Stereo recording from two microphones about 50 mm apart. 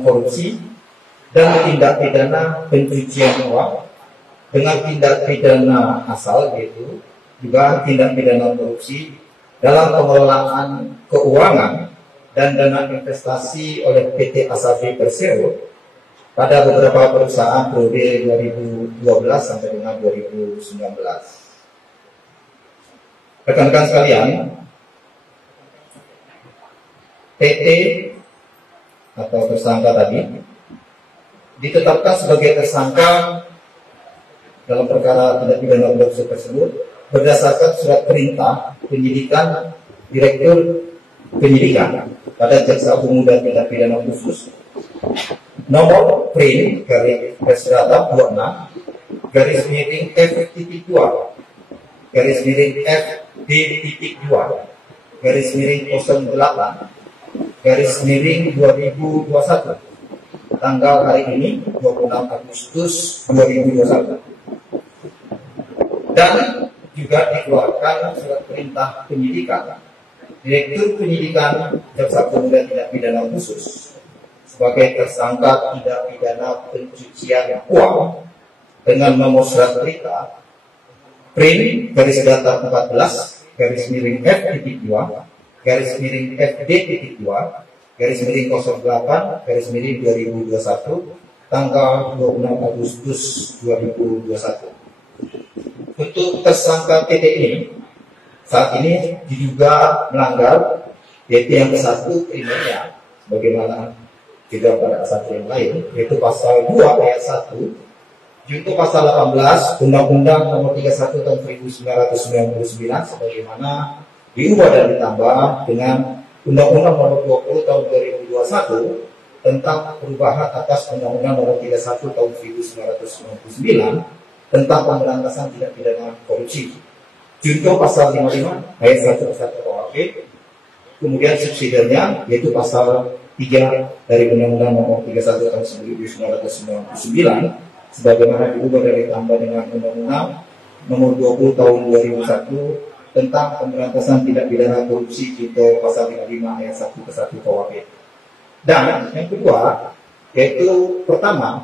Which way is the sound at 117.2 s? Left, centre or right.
Centre.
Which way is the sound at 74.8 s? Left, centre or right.
Centre.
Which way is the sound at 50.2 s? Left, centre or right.
Centre.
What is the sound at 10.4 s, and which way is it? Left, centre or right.
A man's voice, centre.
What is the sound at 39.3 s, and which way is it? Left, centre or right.
A man's voice, centre.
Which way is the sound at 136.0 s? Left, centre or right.
Centre.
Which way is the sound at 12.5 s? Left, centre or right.
Centre.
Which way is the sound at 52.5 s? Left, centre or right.
Centre.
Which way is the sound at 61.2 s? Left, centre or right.
Centre.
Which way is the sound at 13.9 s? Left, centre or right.
Left.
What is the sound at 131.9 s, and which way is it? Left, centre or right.
A man's voice, centre.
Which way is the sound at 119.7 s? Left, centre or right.
Centre.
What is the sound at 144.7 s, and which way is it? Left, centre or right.
A man's voice, centre.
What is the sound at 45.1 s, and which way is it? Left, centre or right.
A man's voice, centre.